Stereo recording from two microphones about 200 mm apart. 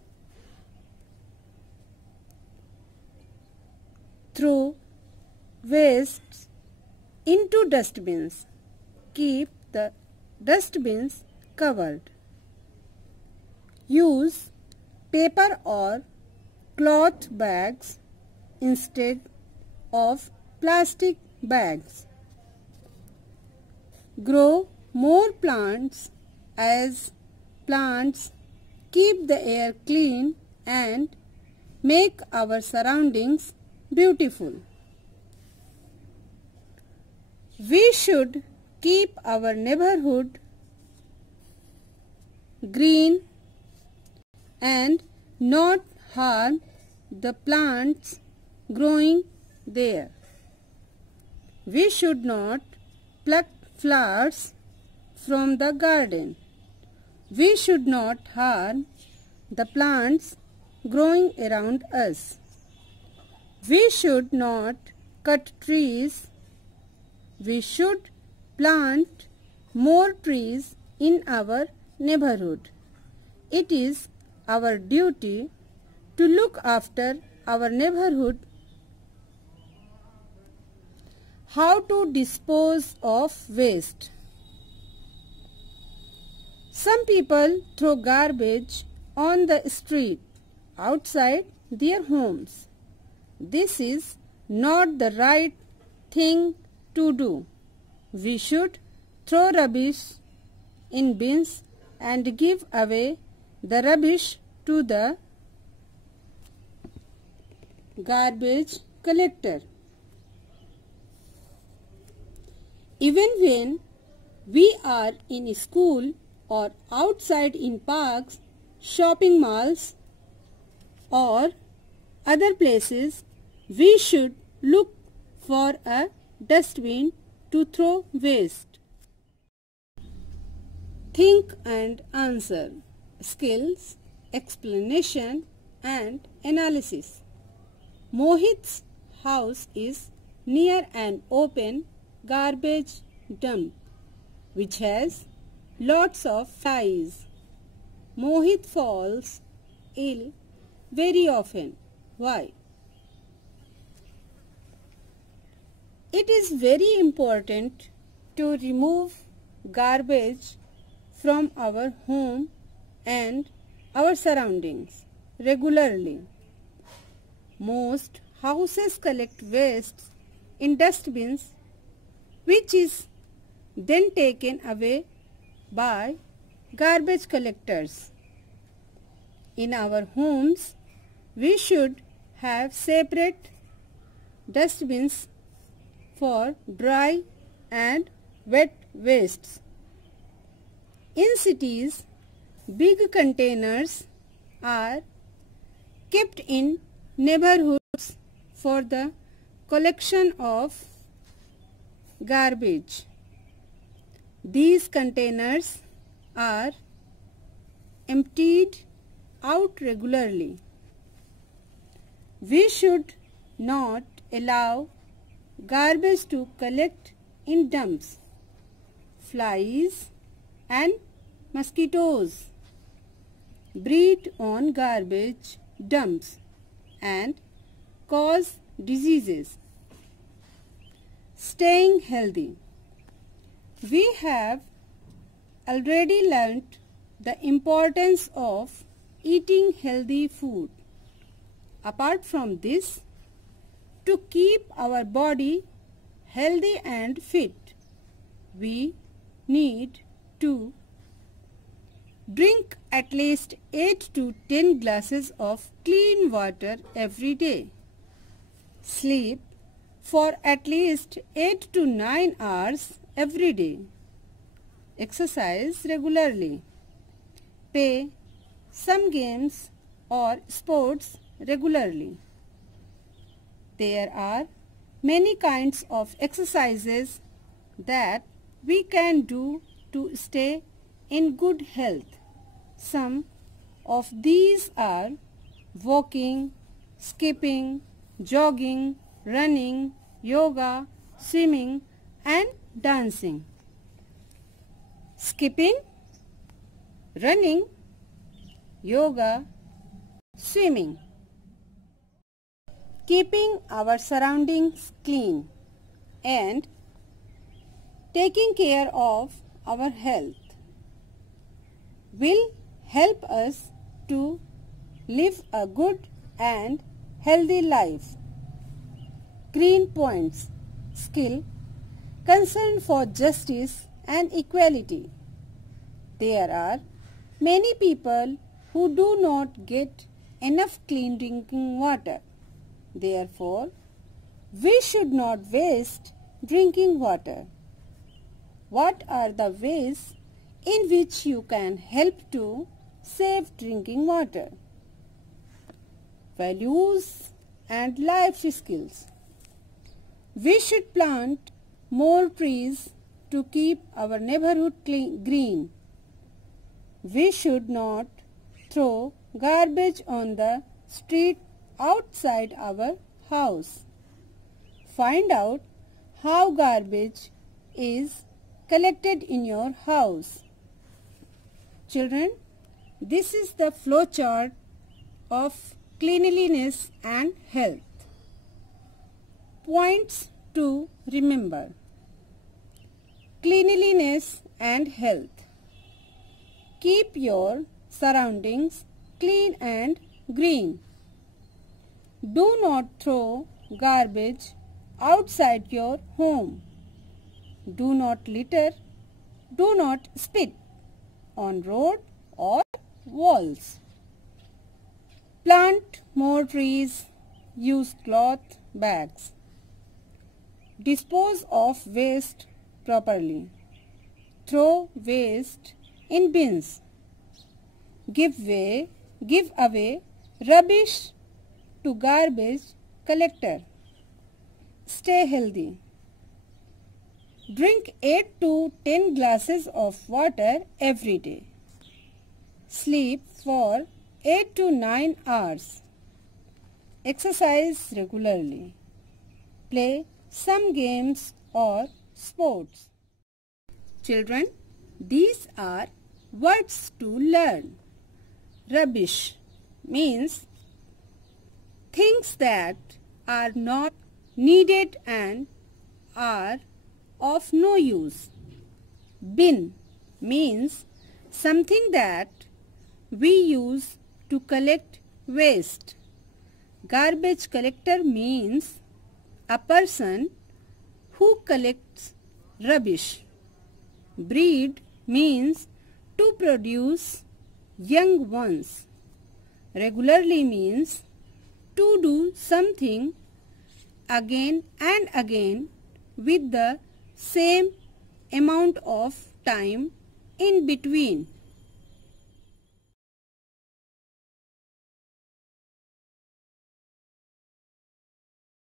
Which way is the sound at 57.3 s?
25° right (ahead or behind).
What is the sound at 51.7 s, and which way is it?
A woman's voice, 15° right (ahead or behind).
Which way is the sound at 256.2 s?
35° right (ahead or behind).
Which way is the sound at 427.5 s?
30° right (ahead or behind).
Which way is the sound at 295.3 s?
35° right (ahead or behind).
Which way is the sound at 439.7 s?
25° right (ahead or behind).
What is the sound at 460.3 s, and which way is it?
A woman's voice, 40° right (ahead or behind).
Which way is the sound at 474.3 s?
45° right (ahead or behind).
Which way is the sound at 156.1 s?
35° right (ahead or behind).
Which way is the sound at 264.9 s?
35° right (ahead or behind).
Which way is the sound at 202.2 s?
35° right (ahead or behind).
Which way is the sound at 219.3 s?
35° right (ahead or behind).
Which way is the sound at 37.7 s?
15° right (ahead or behind).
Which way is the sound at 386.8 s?
25° right (ahead or behind).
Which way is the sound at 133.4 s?
30° right (ahead or behind).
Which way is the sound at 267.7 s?
35° right (ahead or behind).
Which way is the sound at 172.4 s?
35° right (ahead or behind).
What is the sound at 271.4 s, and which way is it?
A woman's voice, 30° right (ahead or behind).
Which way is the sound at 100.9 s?
25° right (ahead or behind).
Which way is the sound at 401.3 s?
30° right (ahead or behind).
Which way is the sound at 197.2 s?
40° right (ahead or behind).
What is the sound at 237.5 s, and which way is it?
A woman's voice, 30° right (ahead or behind).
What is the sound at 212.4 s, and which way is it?
A woman's voice, 30° right (ahead or behind).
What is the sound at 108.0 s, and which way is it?
A woman's voice, 25° right (ahead or behind).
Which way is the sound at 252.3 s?
35° right (ahead or behind).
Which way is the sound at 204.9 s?
40° right (ahead or behind).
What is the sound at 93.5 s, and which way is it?
A woman's voice, 25° right (ahead or behind).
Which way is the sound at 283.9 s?
30° right (ahead or behind).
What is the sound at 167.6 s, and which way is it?
A woman's voice, 35° right (ahead or behind).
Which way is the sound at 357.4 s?
25° right (ahead or behind).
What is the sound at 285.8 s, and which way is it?
A woman's voice, 30° right (ahead or behind).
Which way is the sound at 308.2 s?
25° right (ahead or behind).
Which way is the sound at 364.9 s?
25° right (ahead or behind).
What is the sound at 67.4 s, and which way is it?
A woman's voice, 20° right (ahead or behind).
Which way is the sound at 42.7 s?
20° right (ahead or behind).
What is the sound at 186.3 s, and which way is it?
A woman's voice, 35° right (ahead or behind).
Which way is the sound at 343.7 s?
20° right (ahead or behind).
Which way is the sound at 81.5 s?
20° right (ahead or behind).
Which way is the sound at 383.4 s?
25° right (ahead or behind).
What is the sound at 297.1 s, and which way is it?
Speech, 35° right (ahead or behind).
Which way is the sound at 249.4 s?
35° right (ahead or behind).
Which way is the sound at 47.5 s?
20° right (ahead or behind).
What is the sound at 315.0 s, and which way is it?
A woman's voice, 20° right (ahead or behind).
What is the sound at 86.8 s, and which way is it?
Speech, 20° right (ahead or behind).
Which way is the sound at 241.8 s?
40° right (ahead or behind).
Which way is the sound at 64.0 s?
20° right (ahead or behind).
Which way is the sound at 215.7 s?
30° right (ahead or behind).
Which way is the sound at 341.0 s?
25° right (ahead or behind).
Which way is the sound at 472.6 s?
40° right (ahead or behind).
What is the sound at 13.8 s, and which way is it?
A woman's voice, 20° right (ahead or behind).